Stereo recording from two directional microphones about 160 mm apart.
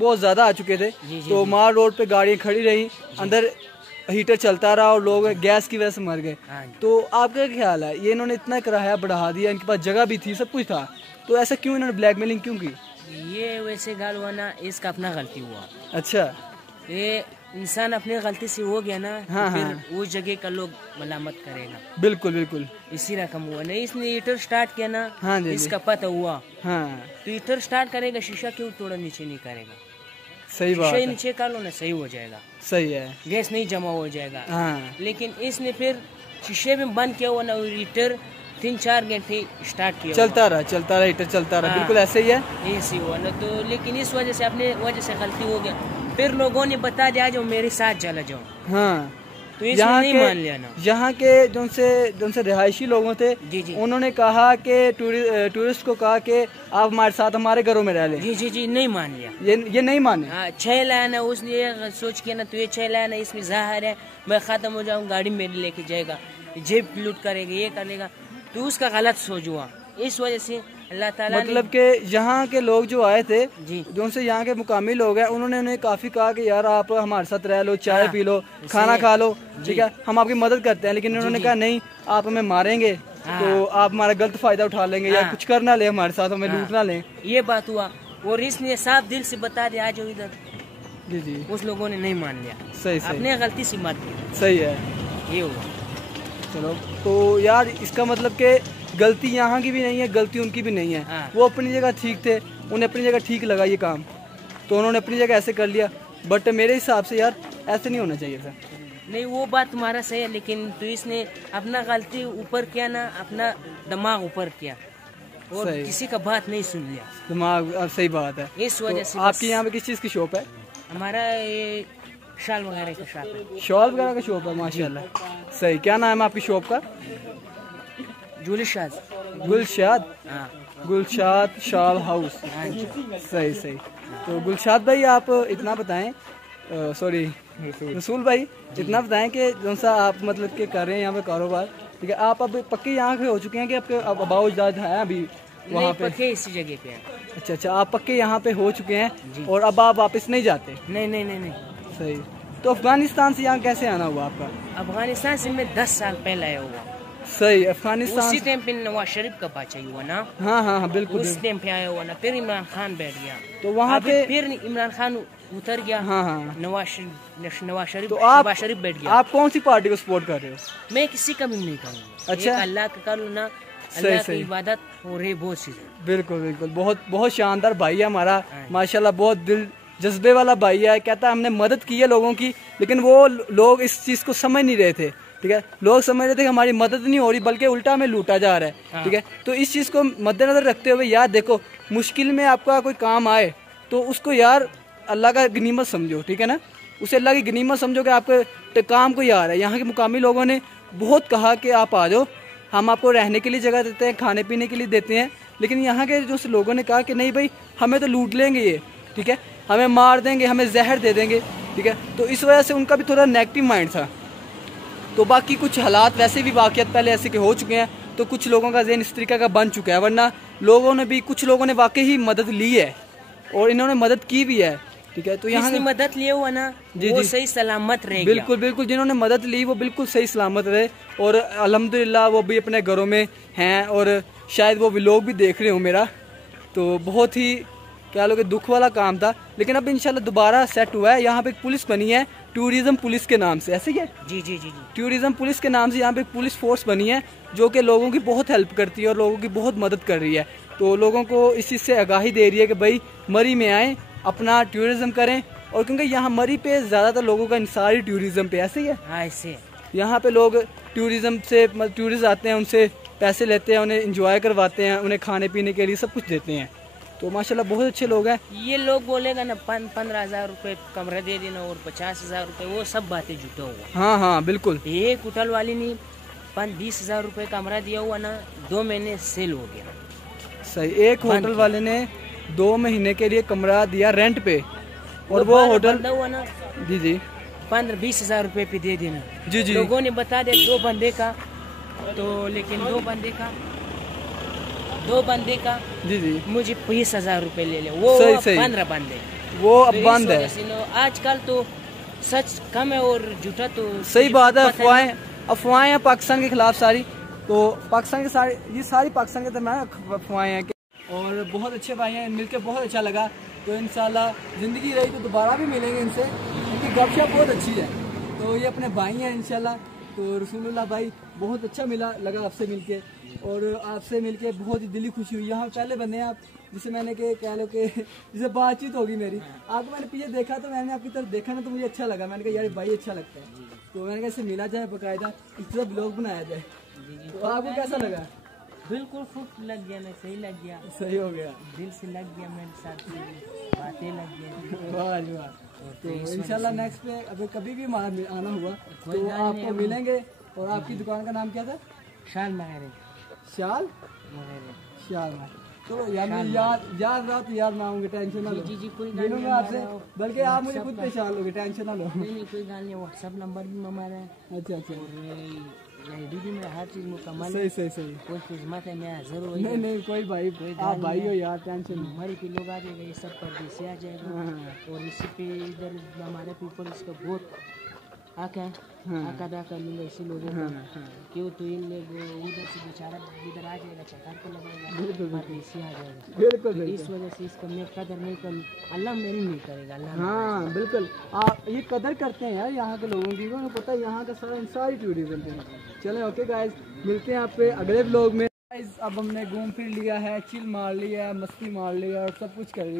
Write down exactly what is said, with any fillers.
बहुत ज़्यादा आ चुके थे। जी, जी, तो मार रोड पे गाड़ियाँ खड़ी रही, अंदर हीटर चलता रहा और लोग गैस की वजह से मर गए। तो आपका क्या ख्याल है, ये इन्होंने इतना किराया बढ़ा दिया, इनके पास जगह भी थी, सब कुछ था, तो ऐसा क्यों इन्होंने ब्लैकमेलिंग क्यों की? ये वैसे गाल हुआ ना, इसका अपना गलती हुआ। अच्छा, ये इंसान अपने गलती से हो गया ना, हाँ, तो फिर हाँ। उस जगह का लोग मलामत करेगा। बिल्कुल बिल्कुल, इसी रकम हुआ नहीं, इसने हीटर स्टार्ट किया ना, हाँ, इसका पता हुआ, हाँ। तो हीटर स्टार्ट करेगा, शीशा क्यों तोड़ा नीचे नहीं करेगा? सही बात है, नीचे कर लो ना, सही हो जाएगा। सही है, गैस नहीं जमा हो जाएगा। हाँ। लेकिन इसने फिर शीशे में बंद किया हुआ ना, हीटर तीन चार घंटे स्टार्ट किया, चलता रहा चलता रहा हीटर चलता रहा। हाँ। बिल्कुल ऐसे ही है, ऐसे हुआ ना। तो लेकिन इस वजह से अपने वजह से गलती हो गया, फिर लोगों ने बता दिया जो मेरे साथ चला जाओ। हाँ। तो यहाँ नहीं मान लिया ना, यहाँ के जो से जो से रिहायशी लोगों थे, जी जी, उन्होंने कहा कि टूरिस्ट को कहा कि आप हमारे साथ हमारे घरों में रह ले। जी जी जी, नहीं मान लिया, ये ये नहीं माने। हाँ, छह लाया ना, उसने सोच के ना, तो ये छह लाया ना, इसमें ज़ाहिर है मैं खत्म हो जाऊँ, गाड़ी मेरी लेके जाएगा, जेब लूट करेगा, ये करेगा, तो उसका गलत सोच हुआ। इस वजह से अल्लाह ताला मतलब के यहाँ के लोग जो आए थे, जो से यहाँ के मुकामी लोग हैं, उन्होंने उन्हें काफी कहा कि यार आप हमारे साथ रह लो, चाय पी लो, खाना खा लो, ठीक है, हम आपकी मदद करते हैं। लेकिन उन्होंने कहा नहीं, आप हमें मारेंगे, तो आप हमारा गलत फायदा उठा लेंगे, या कुछ कर ना ले हमारे साथ, हमें लूट ना ले। ये बात हुआ, और इसने साफ दिल से बता दिया आ जाओ इधर। जी जी, उस लोगों ने नहीं मान लिया। सही सही, अपने गलती से मत किया। सही है, ये हुआ। चलो, तो यार इसका मतलब के गलती यहाँ की भी नहीं है, गलती उनकी भी नहीं है। हाँ। वो अपनी जगह ठीक थे, उन्हें अपनी जगह ठीक लगा ये काम, तो उन्होंने अपनी जगह ऐसे कर लिया। बट मेरे हिसाब से यार ऐसे नहीं होना चाहिए था। नहीं, वो बात तुम्हारा सही है, लेकिन तो इसने अपना गलती ऊपर किया ना, अपना दिमाग ऊपर किया और किसी का बात नहीं सुन लिया, दिमाग। अब सही बात है, इस वजह से। आपके यहाँ पे किस चीज़ की शॉप है? हमारा ये शॉल वगैरह का शॉप है। शॉल वगैरह का शॉप है, माशाल्लाह। सही, क्या नाम है आपकी शॉप का? गुलशाद। Gulshad, Gulshad shawl house. सही सही। तो गुलशाद भाई आप इतना बताएं, सॉरी रसूल भाई इतना बताएं कि जो सा आप मतलब के कर रहे हैं यहाँ पे कारोबार, ठीक है, आप अब पक्के यहाँ पे हो चुके हैं कि आपके अबाऊ जाद है अभी वहाँ पे? पक्के इसी जगह पे हैं। अच्छा अच्छा, आप पक्के यहाँ पे हो चुके हैं और अब आप वापस नहीं जाते? नहीं नहीं नहीं नहीं। सही। तो अफगानिस्तान से यहाँ कैसे आना हुआ आपका? अफगानिस्तान से मैं दस साल पहले आया हुआ। सही। अफगानिस्तान उसी टाइम पे नवाज शरीफ का बादशाही हुआ ना? हाँ हाँ हाँ बिल्कुल, उस टाइम पे आया हुआ ना। फिर इमरान खान बैठ गया, तो वहाँ पे फिर इमरान खान उतर गया। हाँ हाँ, नवाज शरीफ नवाज शरीफ तो आप शरीफ बैठ गया। आप कौन सी पार्टी को सपोर्ट कर रहे हो? मैं किसी का भी नहीं करूँगा। अच्छा, अल्लाह का कर लो ना, अल्लाह की इबादत हो रही बहुत सी। बिल्कुल बिल्कुल, बहुत बहुत शानदार भाई है हमारा माशाल्लाह, बहुत दिल जज्बे वाला भाई है। कहता है हमने मदद की है लोगों की, लेकिन वो लोग इस चीज़ को समझ नहीं रहे थे, ठीक है। लोग समझ रहे थे कि हमारी मदद नहीं हो रही बल्कि उल्टा हमें लूटा जा रहा है, ठीक है। तो इस चीज़ को मद्देनजर रखते हुए यार देखो, मुश्किल में आपका कोई काम आए तो उसको यार अल्लाह का गनीमत समझो, ठीक है ना, उसे अल्लाह की गनीमत समझो कि आपके काम को यार है। यहाँ के मुकामी लोगों ने बहुत कहा कि आप आ जाओ, हम आपको रहने के लिए जगह देते हैं, खाने पीने के लिए देते हैं, लेकिन यहाँ के जो लोगों ने कहा कि नहीं भाई हमें तो लूट लेंगे ये, ठीक है, हमें मार देंगे, हमें जहर दे देंगे, ठीक है। तो इस वजह से उनका भी थोड़ा नेगेटिव माइंड था। तो बाकी कुछ हालात वैसे भी वाक़यात पहले ऐसे के हो चुके हैं, तो कुछ लोगों का ज़हन इस तरीका का बन चुका है, वरना लोगों ने भी कुछ लोगों ने वाकई ही मदद ली है और इन्होंने मदद की भी है। ठीक है, तो यहाँ मदद लिए हुआ ना जी वो जी सही सलामत रहे। बिल्कुल बिल्कुल, जिन्होंने मदद ली वो बिल्कुल सही सलामत रहे और अल्हम्दुलिल्लाह वो भी अपने घरों में हैं और शायद वो व्लॉग भी देख रहे हो मेरा। तो बहुत ही क्या लोग दुख वाला काम था, लेकिन अब इंशाल्लाह दोबारा सेट हुआ है। यहाँ पे एक पुलिस बनी है टूरिज्म पुलिस के नाम से, ऐसे ही है जी जी जी जी टूरिज्म पुलिस के नाम से यहाँ पे एक पुलिस फोर्स बनी है जो कि लोगों की बहुत हेल्प करती है और लोगों की बहुत मदद कर रही है। तो लोगों को इस चीज़ से आगाही दे रही है कि भाई मरी में आए, अपना टूरिज्म करें, और क्योंकि यहाँ मरी पे ज़्यादातर लोगों का इंसार ही टूरिज्म पे, ऐसे ही है। हाँ, ऐसे यहाँ पे लोग टूरिज्म से टूरिस्ट आते हैं, उनसे पैसे लेते हैं, उन्हें इंजॉय करवाते हैं, उन्हें खाने पीने के लिए सब कुछ देते हैं। तो माशाल्लाह बहुत अच्छे लोग हैं। ये लोग बोलेगा ना पंद्रह हजार रुपये कमरा दे देना और पचास हजार रुपये, वो सब बातें झूठा हुआ। हाँ हाँ बिल्कुल, एक होटल वाली ने पाँच बीस हजार रुपये कमरा दिया हुआ ना, दो महीने सेल हो गया। सही, एक होटल वाले ने दो महीने के लिए कमरा दिया रेंट पे, और वो होटल हुआ ना जी जी पंद्रह बीस हजार रुपये पे दे देना। जी जी, लोगों ने बता दिया दो बंदे का, तो लेकिन दो बंदे का दो बंदे का जी जी मुझे बीस हजार रुपये ले ले, वो पंद्रह बंदे वो अब बंद है। आजकल तो सच कम है और झूठा तो सही बात है। अफवाहें अफवाहें हैं पाकिस्तान के खिलाफ सारी, तो पाकिस्तान के सारी ये सारी पाकिस्तान के दरमियान अफवाहें हैं। और बहुत अच्छे भाई हैं, मिलकर बहुत अच्छा लगा। तो इंशाल्लाह ज़िंदगी रही तो दोबारा भी मिलेंगे इनसे, इनकी गपशप बहुत अच्छी है। तो ये अपने भाई हैं इंशाल्लाह। तो रसूलुल्लाह भाई बहुत अच्छा मिला लगा आपसे मिलके, और आपसे मिलके बहुत ही दिली खुशी हुई। यहाँ पहले बंदे हैं आप जिसे मैंने के कह लो कि जिसे बातचीत होगी मेरी, आपको मैंने पीछे देखा तो मैंने आपकी तरफ देखा ना तो मुझे अच्छा लगा। मैंने कहा यार भाई अच्छा लगता है, तो मैंने कहा इससे मिला जाए, बाकायदा इस तरह ब्लॉग बनाया जाए। तो आपको कैसा लगा? बिल्कुल फुट लग गया, मैं सही लग गया, सही हो गया, दिल से लग गया, मेरे साथ बातें लग गई। वाह जी वाह। तो इंशाल्लाह नेक्स्ट पे अगर कभी भी आना हुआ तो आपको मिलेंगे। और आपकी दुकान का नाम क्या था? शाल माहिर। शाल शाल तो यार याद याद रहा तो याद ना होंगे, टेंशन ना लो। जी जी कोई बात नहीं आपसे, बल्कि आप मुझे खुद पे शाल लोगे, टेंशन ना लो। नहीं नहीं कोई बात नहीं, व्हाट्सएप नंबर भी हमारा है। अच्छा अच्छा, आईडी भी मेरा, हर चीज मुकम्मल। सही सही सही, कोई खिदमत है मैं जरूर। नहीं नहीं कोई भाई, आप भाई हो यार, टेंशन नहीं। हमारे पे लोग आ जाएगा, ये सब परदेश से आ जाएगा। और इसी पे इधर हमारे पीपल इसका बहुत आका आका अदा कर लूँगा इसी लोगों को, क्यों तो इन लोग उधर से बेचारा इधर आ जाएगा, चक्कर को लगाएगा, परदेशी आ जाएगा। बिल्कुल, इस वजह से इसका मैं कदर नहीं करूँ, अल्लाह मेरी नहीं करेगा। अल्लाह हाँ बिल्कुल, आप ये कदर करते हैं यार यहाँ के लोगों की, उन्हें पता है यहाँ का सारा सारी टूरिज्म है। चलें ओके गाइस, मिलते हैं आप पे अगले व्लॉग में। अब हमने घूम फिर लिया है, चिल मार लिया है, मस्ती मार लिया और सब कुछ कर लिया।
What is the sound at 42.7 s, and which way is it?
Speech, 20° right (ahead or behind).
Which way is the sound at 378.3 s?
5° right (ahead or behind).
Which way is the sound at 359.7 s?
25° right (ahead or behind).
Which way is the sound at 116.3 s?
10° right (ahead or behind).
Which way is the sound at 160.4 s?
5° left (ahead or behind).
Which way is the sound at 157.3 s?
5° left (ahead or behind).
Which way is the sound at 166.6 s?
10° right (ahead or behind).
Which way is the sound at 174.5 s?
30° right (ahead or behind).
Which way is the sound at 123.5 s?
5° left (ahead or behind).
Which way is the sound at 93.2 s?
15° right (ahead or behind).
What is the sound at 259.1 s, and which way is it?
Speech, 15° right (ahead or behind).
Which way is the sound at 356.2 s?
30° right (ahead or behind).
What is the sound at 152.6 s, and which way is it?
Speech, centre (ahead or behind).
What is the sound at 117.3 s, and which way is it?
Speech, 5° left (ahead or behind).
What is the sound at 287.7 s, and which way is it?
Speech, 25° right (ahead or behind).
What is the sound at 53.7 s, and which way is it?
Speech, centre (ahead or behind).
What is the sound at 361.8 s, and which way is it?
A man's voice, 30° right (ahead or behind).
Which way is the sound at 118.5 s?
20° right (ahead or behind).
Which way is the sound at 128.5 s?
20° right (ahead or behind).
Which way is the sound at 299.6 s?
Centre (ahead or behind).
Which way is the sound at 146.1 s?
15° right (ahead or behind).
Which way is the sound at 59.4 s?
Centre (ahead or behind).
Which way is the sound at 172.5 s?
20° right (ahead or behind).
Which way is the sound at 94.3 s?
10° left (ahead or behind).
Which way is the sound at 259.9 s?
10° left (ahead or behind).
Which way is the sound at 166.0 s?
5° left (ahead or behind).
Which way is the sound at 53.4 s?
15° right (ahead or behind).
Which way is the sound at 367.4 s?
40° right (ahead or behind).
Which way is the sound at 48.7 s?
10° left (ahead or behind).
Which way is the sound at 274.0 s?
Centre (ahead or behind).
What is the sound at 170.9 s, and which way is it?
Speech, 25° right (ahead or behind).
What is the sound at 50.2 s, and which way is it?
Speech, 20° right (ahead or behind).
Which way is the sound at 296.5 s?
20° right (ahead or behind).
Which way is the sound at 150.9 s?
15° right (ahead or behind).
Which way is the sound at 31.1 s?
15° right (ahead or behind).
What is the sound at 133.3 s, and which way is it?
Speech, 15° left (ahead or behind).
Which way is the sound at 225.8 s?
25° right (ahead or behind).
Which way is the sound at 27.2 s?
15° right (ahead or behind).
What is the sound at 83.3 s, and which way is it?
Speech, 15° right (ahead or behind).